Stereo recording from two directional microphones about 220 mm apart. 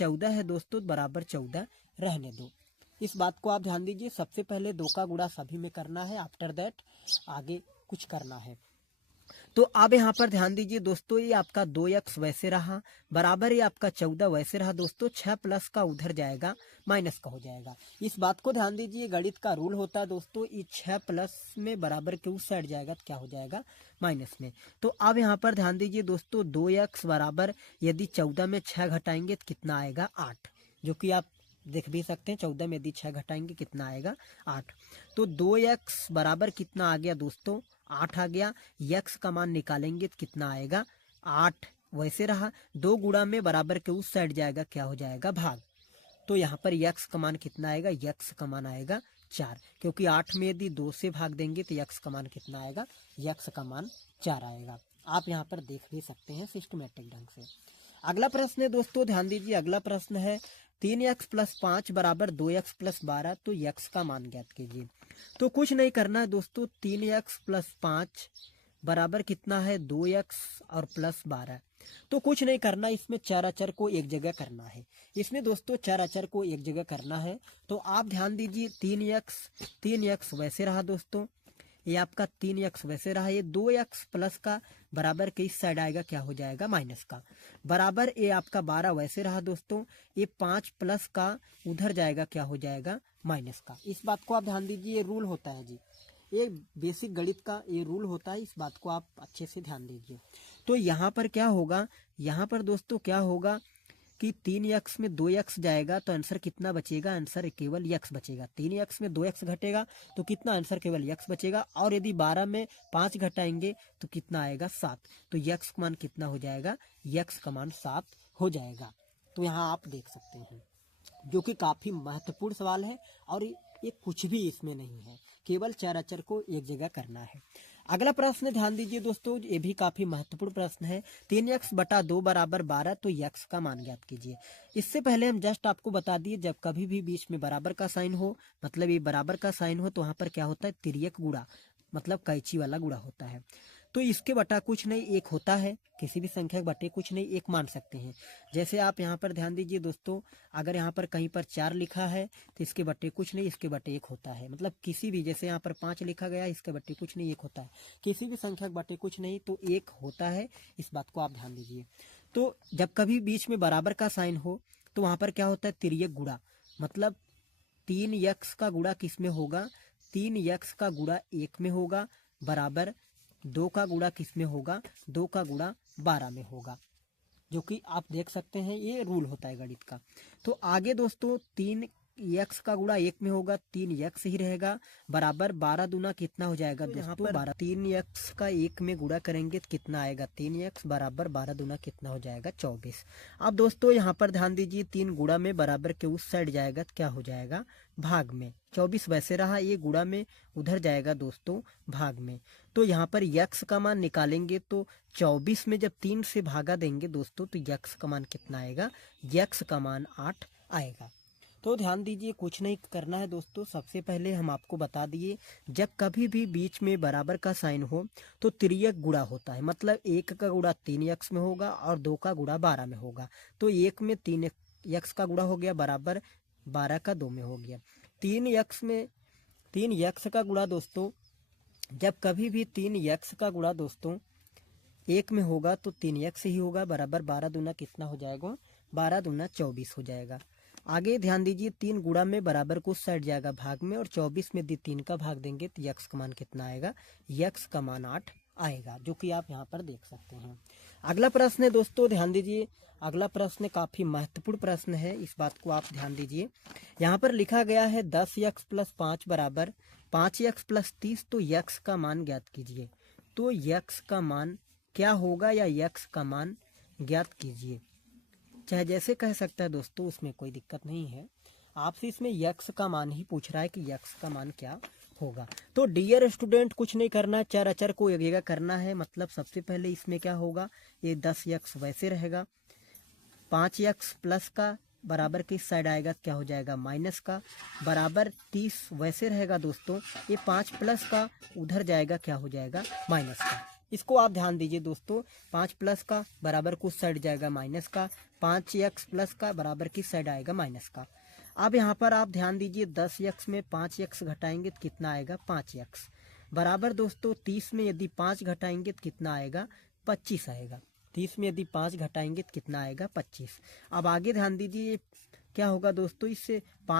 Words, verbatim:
चौदह है दोस्तों, बराबर चौदह रहने दो। इस बात को आप ध्यान दीजिए। सबसे पहले दो का गुणा सभी में करना है, आफ्टर दैट आगे कुछ करना है। तो अब यहाँ पर ध्यान दीजिए दोस्तों, ये आपका दो एक्स वैसे रहा, बराबर ये आपका चौदह वैसे रहा दोस्तों। छह प्लस का उधर जाएगा, माइनस का हो जाएगा। इस बात को ध्यान दीजिए, गणित का रूल होता है दोस्तों, ये छह प्लस में बराबर के उस साइड जाएगा तो क्या हो जाएगा, माइनस में। तो अब यहाँ पर ध्यान दीजिए दोस्तों, दो एक्स बराबर यदि चौदह में छह घटाएंगे तो कितना आएगा, आठ, जो कि आप देख भी सकते हैं। चौदह में यदि छह घटाएंगे कितना आएगा, आठ। तो दो एक्स बराबर कितना आ गया दोस्तों, आठ आ गया। एक्स का मान निकालेंगे तो कितना आएगा, आठ वैसे रहा। दो गुणा में बराबर के उस साइड जाएगा, क्या हो जाएगा, भाग। तो यहाँ पर एक्स का मान कितना आएगा, एक्स का मान आएगा चार, क्योंकि आठ में यदि दो से भाग देंगे तो एक्स का मान कितना आएगा, एक्स का मान चार आएगा। आप यहाँ पर देख भी सकते हैं सिस्टमेटिक ढंग से। अगला प्रश्न है दोस्तों, ध्यान दीजिए। अगला प्रश्न है तीन एक्स प्लस पाँच बराबर दो एक्स प्लस बारह, तो एक्स का मान ज्ञात कीजिए। तो कुछ नहीं करना है दोस्तों, तीन एक्स प्लस पाँच बराबर कितना है, दो एक्स और प्लस बारह। तो कुछ नहीं करना, इसमें चार अचर को एक जगह करना है। इसमें दोस्तों चार अचर को एक जगह करना है। तो आप ध्यान दीजिए, तीन एक्स तीन एक्स वैसे रहा दोस्तों, ये आपका तीन एक्स वैसे रहा। ये दो एक्स प्लस का बराबर के इस साइड आएगा, क्या हो जाएगा, माइनस का, बराबर ये आपका बारह वैसे रहा दोस्तों। ये पाँच प्लस का उधर जाएगा, क्या हो जाएगा, माइनस का। इस बात को आप ध्यान दीजिए, ये रूल होता है जी, ये बेसिक गणित का ये रूल होता है। इस बात को आप अच्छे से ध्यान दीजिए। तो यहाँ पर क्या होगा, यहाँ पर दोस्तों क्या होगा कि तीन एक्स में दो एक्स जाएगा तो आंसर कितना बचेगा, आंसर केवल एक्स बचेगा। तीन एक्स में दो एक्स घटेगा तो कितना, आंसर केवल एक्स बचेगा। और यदि बारह में पाँच घटाएंगे तो कितना आएगा, सात। तो एक्स का मान कितना हो जाएगा, एक्स का मान सात हो जाएगा। तो यहाँ आप देख सकते हैं, जो कि काफी महत्वपूर्ण सवाल है और ये कुछ भी इसमें नहीं है, केवल चार अचर को एक जगह करना है। अगला प्रश्न ध्यान दीजिए दोस्तों, ये भी काफी महत्वपूर्ण प्रश्न है। तीन एक्स बटा दो बराबर बारह, तो एक्स का मान ज्ञात कीजिए। इससे पहले हम जस्ट आपको बता दिए, जब कभी भी बीच में बराबर का साइन हो, मतलब ये बराबर का साइन हो, तो वहां पर क्या होता है, तिर्यक गुणा, मतलब कैंची वाला गुणा होता है। तो इसके बटा कुछ नहीं, एक होता है। किसी भी संख्या के बटे कुछ नहीं, एक मान सकते हैं। जैसे आप यहाँ पर ध्यान दीजिए दोस्तों, अगर यहाँ पर कहीं पर चार लिखा है तो इसके बटे कुछ नहीं, इसके बटे एक होता है। मतलब किसी भी, जैसे यहाँ पर पाँच लिखा गया, इसके बटे कुछ नहीं, एक होता है। किसी भी संख्या के बटे कुछ नहीं तो एक होता है। इस बात को आप ध्यान दीजिए। तो जब कभी बीच में बराबर का साइन हो तो वहाँ पर क्या होता है, तिर्यक गुणा, मतलब तीन एक्स का गुणा किस में होगा, तीन एक्स का गुणा एक में होगा, बराबर दो का गुणा किस में होगा, दो का गुणा बारह में होगा। जो कि आप देख सकते हैं ये रूल होता है गणित का। तो आगे दोस्तों तीन एक्स का गुणा एक में होगा, तीन एक्स ही रहेगा, बराबर बारह दूना कितना हो जाएगा तो यहाँ पर बारह, तीन एक्स का एक में गुणा करेंगे तो कितना आएगा, तीन एक्स बराबर बारह दूना कितना हो जाएगा चौबीस। अब दोस्तों यहाँ पर ध्यान दीजिए, तीन गुणा में बराबर के उस साइड जाएगा तो क्या हो जाएगा भाग में, चौबीस वैसे रहा, ये गुणा में उधर जाएगा दोस्तों भाग में। तो यहाँ पर यक्स का मान निकालेंगे तो चौबीस में जब तीन से भागा देंगे दोस्तों तो यक्स का मान कितना आएगा, यक्स का मान आठ आएगा। तो ध्यान दीजिए, कुछ नहीं करना है दोस्तों, सबसे पहले हम आपको बता दिए जब कभी भी बीच में बराबर का साइन हो तो तिर्यक गुणा होता है, मतलब एक का गुणा तीन एक्स में होगा और दो का गुणा बारह में होगा। तो एक में तीन एक्स का गुणा हो गया बराबर बारह का दो में हो गया। तीन एक्स में तीन एक्स का गुणा दोस्तों, जब कभी भी तीन एक्स का गुणा दोस्तों एक में होगा तो तीन एक्स ही होगा, बराबर बारह दूना कितना हो जाएगा, बारह दूना चौबीस हो जाएगा। आगे ध्यान दीजिए, तीन गुणा में बराबर को साइड जाएगा भाग में, और चौबीस में दी तीन का भाग देंगे तो यक्स का मान कितना आएगा, यक्स का मान आठ आएगा, जो कि आप यहाँ पर देख सकते हैं। अगला प्रश्न है दोस्तों, ध्यान दीजिए, अगला प्रश्न काफी महत्वपूर्ण प्रश्न है, इस बात को आप ध्यान दीजिए। यहाँ पर लिखा गया है दस यक्स प्लस पाँच बराबर पाँच यक्स प्लस तीस, तो यक्स का मान ज्ञात कीजिए। तो यक्स का मान क्या होगा या यक्स का मान ज्ञात कीजिए, चाहे जैसे कह सकता है दोस्तों, उसमें कोई दिक्कत नहीं है। आपसे इसमें यक्स का मान ही पूछ रहा है कि यक्स का मान क्या होगा। तो डियर स्टूडेंट कुछ नहीं करना, चार अचर को एक जगह करना है। मतलब सबसे पहले इसमें क्या होगा, ये दस यक्स वैसे रहेगा, पाँच यक्स प्लस का बराबर किस साइड आएगा, क्या हो जाएगा माइनस का, बराबर तीस वैसे रहेगा दोस्तों, ये पाँच प्लस का उधर जाएगा, क्या हो जाएगा माइनस का। इसको आप ध्यान दीजिए दोस्तों, पाँच प्लस का बराबर कुछ साइड जाएगा माइनस का, पाँच एक्स प्लस का बराबर किस साइड आएगा माइनस का। अब यहाँ पर आप ध्यान दीजिए, दस एक्स में पाँच एक्स घटाएंगे तो कितना आएगा, पाँच एक्स, बराबर दोस्तों तीस में यदि पाँच घटाएंगे तो कितना आएगा, पच्चीस आएगा। तीस में यदि पाँच घटाएंगे तो कितना आएगा, पच्चीस। अब आगे ध्यान दीजिए क्या होगा दोस्तों, इससे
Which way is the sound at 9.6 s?
50° left (ahead or behind).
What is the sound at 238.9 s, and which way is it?
Speech, 35° left (ahead or behind).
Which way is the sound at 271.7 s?
30° left (ahead or behind).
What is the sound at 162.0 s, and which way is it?
Speech, 35° left (ahead or behind).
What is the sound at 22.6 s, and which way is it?
Speech, 25° left (ahead or behind).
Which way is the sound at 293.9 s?
30° left (ahead or behind).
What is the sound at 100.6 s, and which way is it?
Speech, 40° left (ahead or behind).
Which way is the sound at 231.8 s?
40° left (ahead or behind).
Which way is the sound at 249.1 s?
30° left (ahead or behind).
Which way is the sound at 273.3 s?
35° left (ahead or behind).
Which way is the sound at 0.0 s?
50° left (ahead or behind).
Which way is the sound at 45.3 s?
40° left (ahead or behind).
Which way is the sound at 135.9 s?
30° left (ahead or behind).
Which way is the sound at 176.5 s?
25° left (ahead or behind).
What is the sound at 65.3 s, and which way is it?
Speech, 50° left (ahead or behind).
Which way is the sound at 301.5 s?
50° left (ahead or behind).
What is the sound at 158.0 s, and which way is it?
Speech, 20° left (ahead or behind).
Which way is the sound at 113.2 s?
35° left (ahead or behind).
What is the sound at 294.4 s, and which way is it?
Speech, 30° left (ahead or behind).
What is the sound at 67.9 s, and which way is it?
Speech, 45° left (ahead or behind).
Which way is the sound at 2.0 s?
25° left (ahead or behind).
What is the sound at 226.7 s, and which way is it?
Speech, 45° left (ahead or behind).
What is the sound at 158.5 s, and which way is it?
Speech, 20° left (ahead or behind).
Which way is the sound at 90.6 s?
40° left (ahead or behind).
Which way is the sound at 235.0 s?
40° left (ahead or behind).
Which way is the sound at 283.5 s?
50° left (ahead or behind).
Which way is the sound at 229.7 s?
35° left (ahead or behind).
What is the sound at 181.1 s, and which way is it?
Speech, 45° left (ahead or behind).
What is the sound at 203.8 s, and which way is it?
Speech, 55° left (ahead or behind).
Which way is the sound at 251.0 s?
45° left (ahead or behind).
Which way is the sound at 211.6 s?
25° left (ahead or behind).